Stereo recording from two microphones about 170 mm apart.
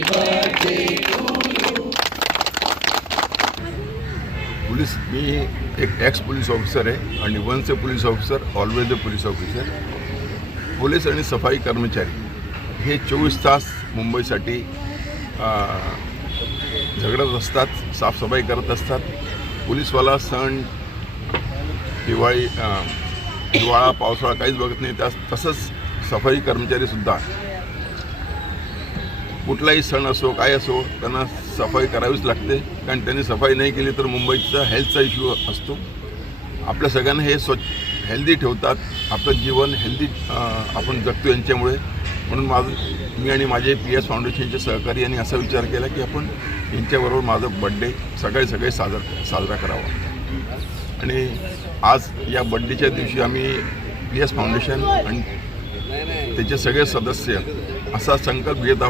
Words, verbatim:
Police मी एक x police officer आहे आणि once A police officer always a police officer. Police आणि सफाई कर्मचारी हे चोवीस तास मुंबईसाठी झगडत असतात, साफसफाई करत असतात. पोलीसवाला सण दिवाळी हिवाळा पावसाळा काहीच बघत नाही. त्या तसंच सफाई कर्मचारीसुद्धा कुठलाही सण असो काय असो त्यांना सफाई करावीच लागते, कारण त्यांनी सफाई नाही केली तर मुंबईचा हेल्थचा इश्यू असतो. आपल्या सगळ्यांना हे स्वच्छ हेल्दी ठेवतात, आपलं जीवन हेल्दी आपण जगतो यांच्यामुळे. म्हणून माझं मी आणि माझे पी एस फाउंडेशनचे सहकारी यांनी असा विचार केला की आपण यांच्याबरोबर माझं बड्डे सगळे सगळे साजरा साजरा करावा. आणि आज या बड्डेच्या दिवशी आम्ही पी एस फाउंडेशन आणि त्याचे सगळे सदस्य असा संकल्प घेत आहोत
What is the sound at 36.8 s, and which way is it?
Speech, 20° left (ahead or behind).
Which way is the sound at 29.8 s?
20° left (ahead or behind).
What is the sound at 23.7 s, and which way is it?
Speech, 20° left (ahead or behind).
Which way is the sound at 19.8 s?
20° left (ahead or behind).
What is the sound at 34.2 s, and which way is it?
Speech, centre (ahead or behind).